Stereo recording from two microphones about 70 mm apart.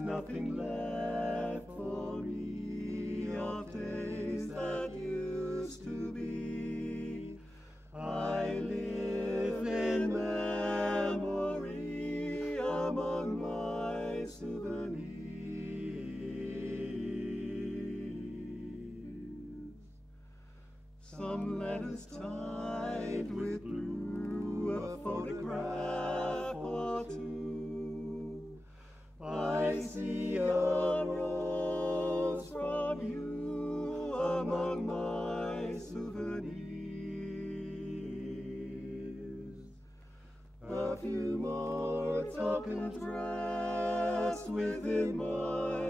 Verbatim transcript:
Nothing left for me of days that used to be. I live in memory among my souvenirs. Some letters tied with blue, a photograph or two. I see a rose from you among my souvenirs. A few more tokens rest within my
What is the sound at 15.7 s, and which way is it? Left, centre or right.
Music, centre.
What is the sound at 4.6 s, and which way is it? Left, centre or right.
Music, centre.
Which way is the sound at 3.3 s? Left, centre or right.
Centre.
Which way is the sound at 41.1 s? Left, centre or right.
Right.